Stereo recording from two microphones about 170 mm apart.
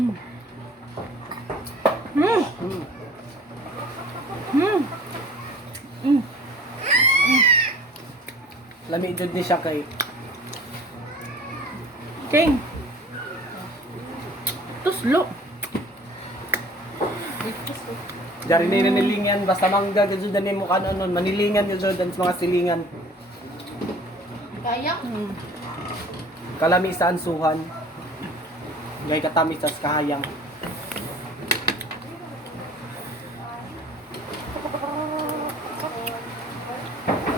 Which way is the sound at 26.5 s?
15° left (ahead or behind).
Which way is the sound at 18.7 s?
20° left (ahead or behind).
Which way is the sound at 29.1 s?
25° left (ahead or behind).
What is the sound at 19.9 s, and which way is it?
A man's voice, 25° left (ahead or behind).